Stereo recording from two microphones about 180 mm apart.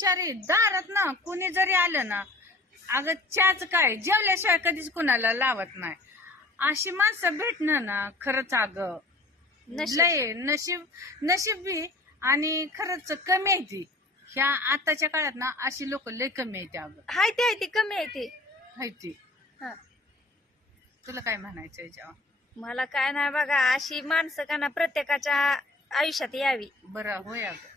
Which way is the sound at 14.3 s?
15° right (ahead or behind).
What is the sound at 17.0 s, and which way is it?
Speech, centre (ahead or behind).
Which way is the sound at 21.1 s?
15° right (ahead or behind).